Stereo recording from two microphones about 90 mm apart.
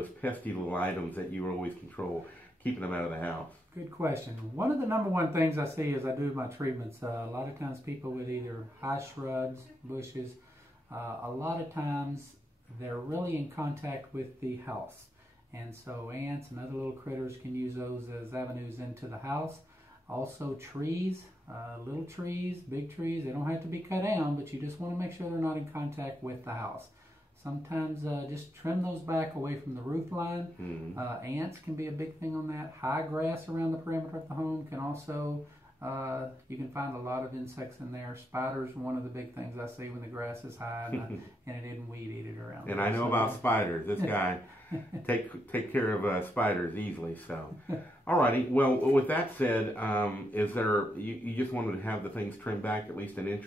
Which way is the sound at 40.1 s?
25° right (ahead or behind).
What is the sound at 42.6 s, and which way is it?
Speech, 20° left (ahead or behind).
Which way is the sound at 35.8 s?
30° right (ahead or behind).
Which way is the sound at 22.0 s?
30° right (ahead or behind).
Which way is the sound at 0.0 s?
20° left (ahead or behind).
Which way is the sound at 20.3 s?
30° right (ahead or behind).